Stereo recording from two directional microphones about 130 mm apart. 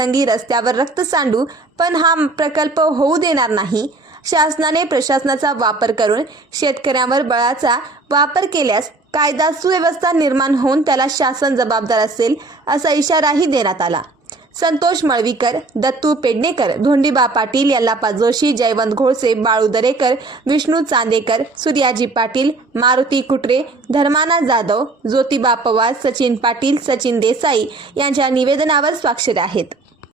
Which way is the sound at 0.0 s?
30° right (ahead or behind).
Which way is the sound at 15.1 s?
30° right (ahead or behind).